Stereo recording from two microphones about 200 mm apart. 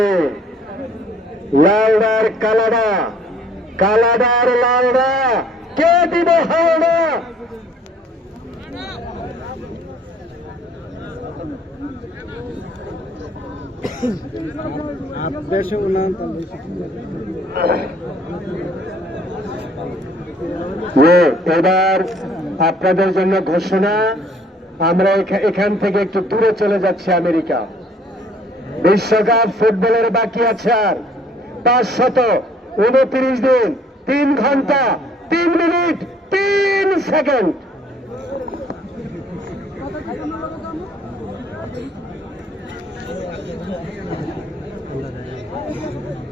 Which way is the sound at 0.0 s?
Centre (ahead or behind).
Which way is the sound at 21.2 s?
Centre (ahead or behind).